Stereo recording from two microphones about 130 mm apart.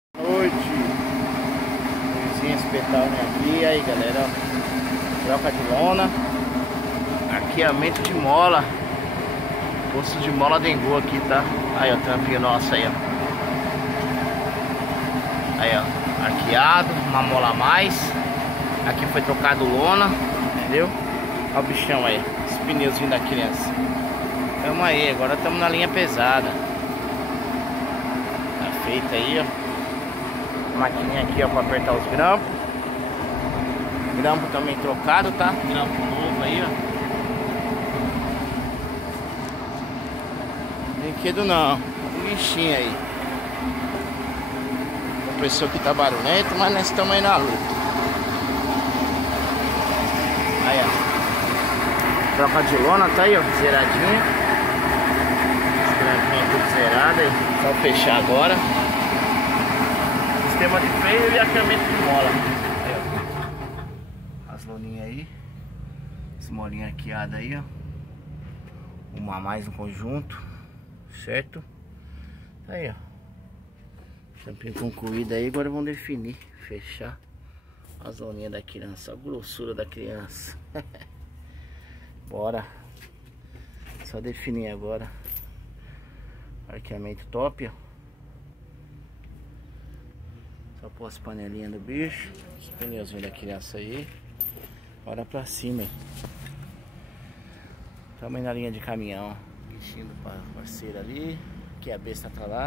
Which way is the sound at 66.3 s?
10° right (ahead or behind).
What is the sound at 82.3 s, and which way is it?
Speech, 25° right (ahead or behind).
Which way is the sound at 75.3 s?
30° right (ahead or behind).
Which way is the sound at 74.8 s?
50° right (ahead or behind).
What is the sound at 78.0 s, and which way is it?
Speech, 35° right (ahead or behind).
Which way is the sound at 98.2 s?
15° right (ahead or behind).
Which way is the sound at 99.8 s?
25° left (ahead or behind).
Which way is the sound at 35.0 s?
Centre (ahead or behind).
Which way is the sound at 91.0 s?
25° right (ahead or behind).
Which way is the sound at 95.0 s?
60° right (ahead or behind).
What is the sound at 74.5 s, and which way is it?
Speech, 30° right (ahead or behind).